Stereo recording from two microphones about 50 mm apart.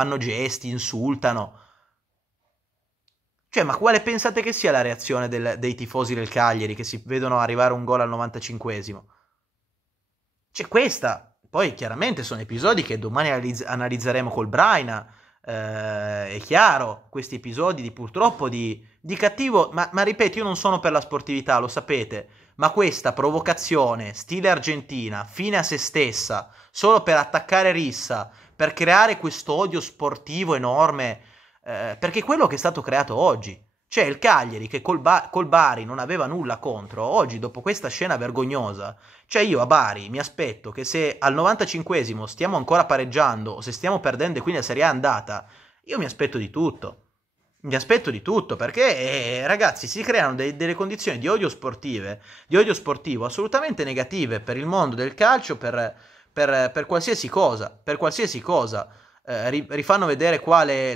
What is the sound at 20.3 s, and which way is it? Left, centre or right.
Speech, centre.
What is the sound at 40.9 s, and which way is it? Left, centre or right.
Speech, centre.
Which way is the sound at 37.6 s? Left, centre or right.
Centre.